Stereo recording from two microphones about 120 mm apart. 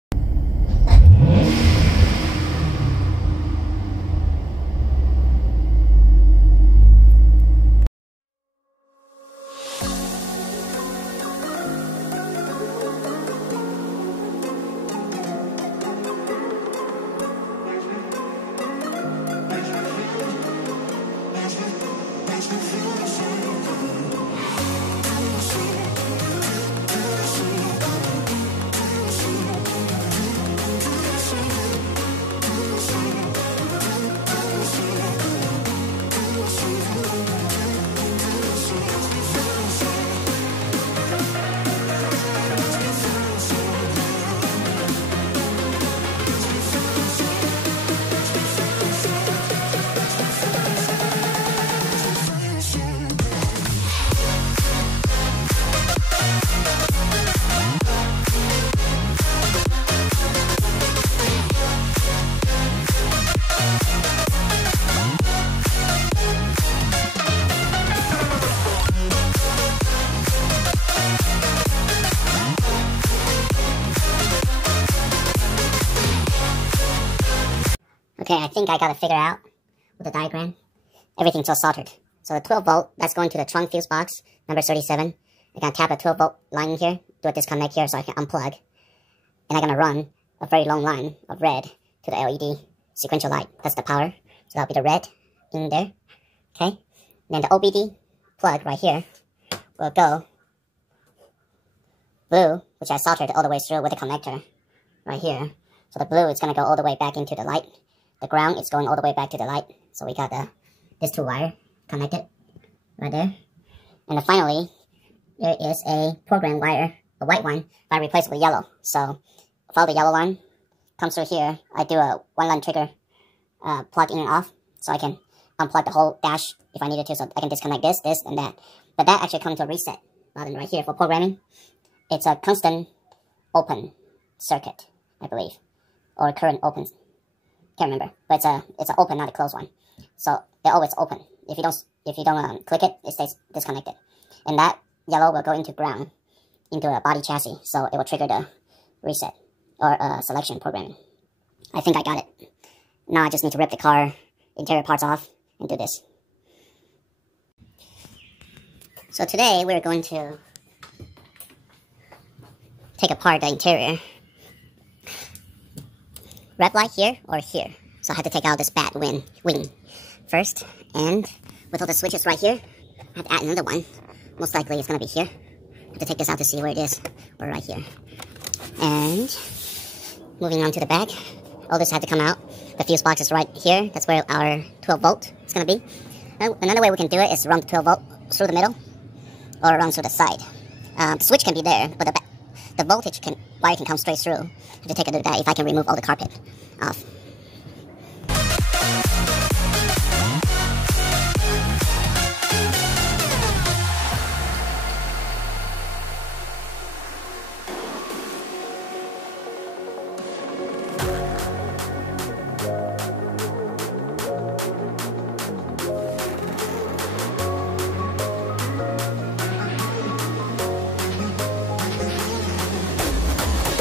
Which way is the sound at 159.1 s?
Centre (ahead or behind).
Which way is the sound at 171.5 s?
Centre (ahead or behind).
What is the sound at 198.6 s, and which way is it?
Music, centre (ahead or behind).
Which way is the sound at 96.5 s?
10° right (ahead or behind).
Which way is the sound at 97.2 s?
5° left (ahead or behind).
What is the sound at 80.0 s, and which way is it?
A woman's voice, 5° left (ahead or behind).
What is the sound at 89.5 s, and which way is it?
Speech, 5° left (ahead or behind).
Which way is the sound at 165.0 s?
5° right (ahead or behind).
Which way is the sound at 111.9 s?
5° left (ahead or behind).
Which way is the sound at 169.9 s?
25° right (ahead or behind).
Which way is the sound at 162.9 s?
5° right (ahead or behind).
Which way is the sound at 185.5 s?
10° right (ahead or behind).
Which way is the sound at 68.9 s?
Centre (ahead or behind).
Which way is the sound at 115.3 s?
5° left (ahead or behind).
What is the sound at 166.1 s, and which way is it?
Speech, centre (ahead or behind).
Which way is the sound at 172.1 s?
10° left (ahead or behind).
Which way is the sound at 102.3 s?
Centre (ahead or behind).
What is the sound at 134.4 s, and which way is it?
A woman's voice, centre (ahead or behind).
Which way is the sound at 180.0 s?
Centre (ahead or behind).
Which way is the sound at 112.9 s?
5° left (ahead or behind).